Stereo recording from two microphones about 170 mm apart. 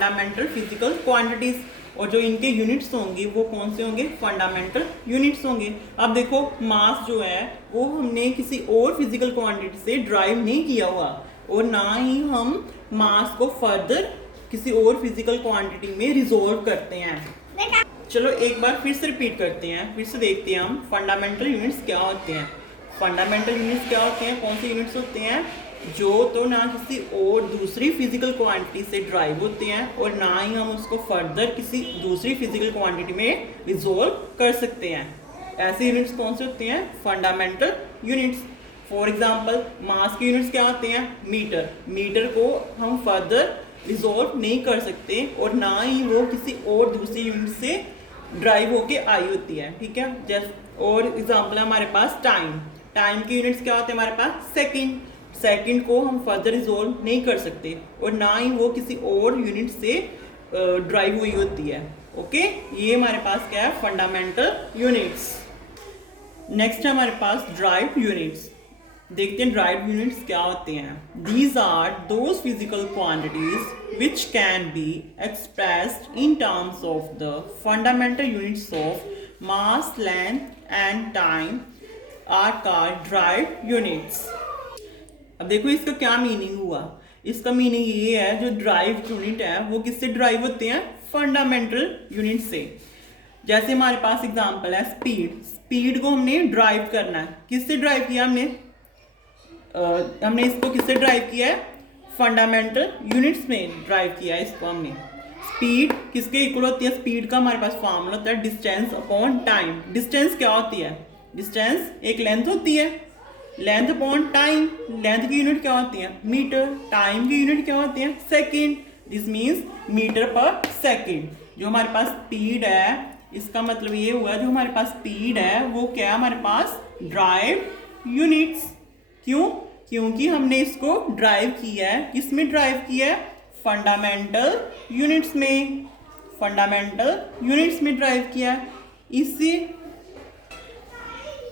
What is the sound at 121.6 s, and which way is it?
A woman's voice, 60° left (ahead or behind).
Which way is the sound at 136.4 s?
45° left (ahead or behind).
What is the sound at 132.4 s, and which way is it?
A woman's voice, 50° left (ahead or behind).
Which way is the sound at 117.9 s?
65° left (ahead or behind).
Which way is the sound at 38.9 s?
60° left (ahead or behind).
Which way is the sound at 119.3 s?
55° left (ahead or behind).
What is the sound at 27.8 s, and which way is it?
Speech, 65° left (ahead or behind).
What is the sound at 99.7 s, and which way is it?
Speech, 60° left (ahead or behind).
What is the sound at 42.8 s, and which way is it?
Speech, 60° left (ahead or behind).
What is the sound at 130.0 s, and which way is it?
A woman's voice, 55° left (ahead or behind).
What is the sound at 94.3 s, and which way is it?
Speech, 55° left (ahead or behind).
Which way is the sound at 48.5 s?
60° left (ahead or behind).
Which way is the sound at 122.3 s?
50° left (ahead or behind).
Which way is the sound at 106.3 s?
60° left (ahead or behind).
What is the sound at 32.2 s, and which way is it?
Speech, 60° left (ahead or behind).